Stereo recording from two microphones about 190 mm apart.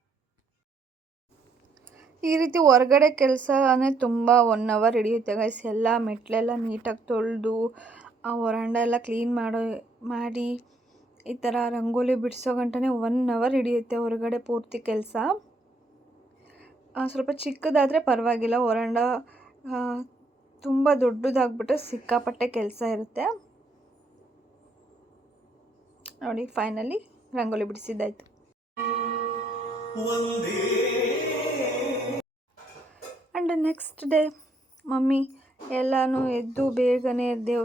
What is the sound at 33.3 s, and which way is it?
A woman's voice, centre (ahead or behind).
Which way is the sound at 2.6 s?
15° right (ahead or behind).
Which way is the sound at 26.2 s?
Centre (ahead or behind).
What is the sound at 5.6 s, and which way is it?
A woman's voice, 5° right (ahead or behind).